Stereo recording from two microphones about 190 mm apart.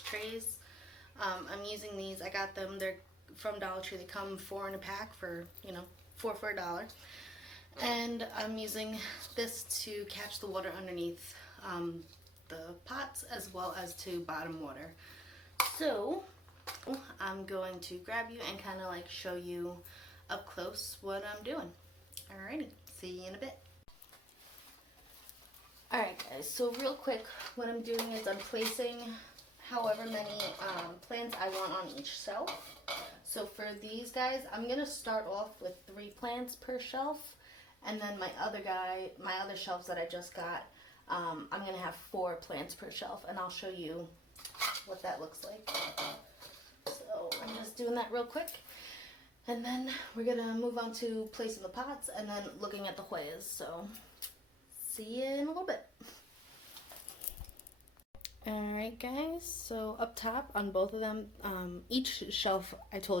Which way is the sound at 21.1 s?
Centre (ahead or behind).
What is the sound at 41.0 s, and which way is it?
Speech, 20° left (ahead or behind).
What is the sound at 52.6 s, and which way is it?
Speech, 20° left (ahead or behind).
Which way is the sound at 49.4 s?
20° left (ahead or behind).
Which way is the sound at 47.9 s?
20° left (ahead or behind).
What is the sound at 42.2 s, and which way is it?
Speech, 20° left (ahead or behind).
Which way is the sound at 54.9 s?
20° left (ahead or behind).